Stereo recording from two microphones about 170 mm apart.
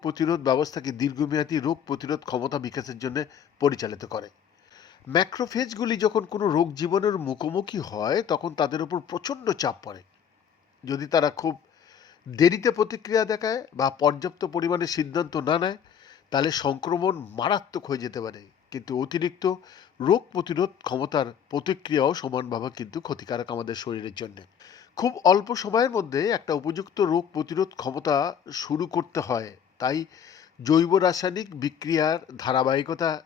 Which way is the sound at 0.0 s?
25° left (ahead or behind).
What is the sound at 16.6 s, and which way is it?
Speech, 25° left (ahead or behind).